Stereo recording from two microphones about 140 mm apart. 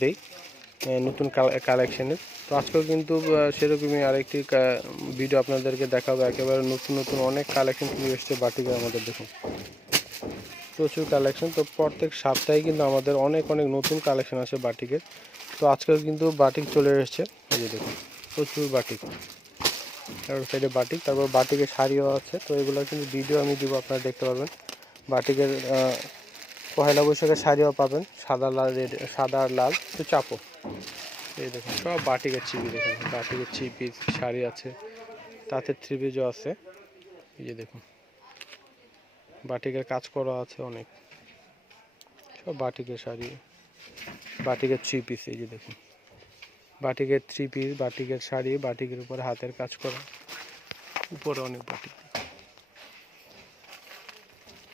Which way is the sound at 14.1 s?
5° left (ahead or behind).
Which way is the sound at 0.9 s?
10° left (ahead or behind).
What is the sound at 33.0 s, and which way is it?
Speech, 25° left (ahead or behind).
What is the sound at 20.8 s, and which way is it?
Speech, 15° left (ahead or behind).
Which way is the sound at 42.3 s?
5° left (ahead or behind).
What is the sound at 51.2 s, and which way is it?
Speech, 5° right (ahead or behind).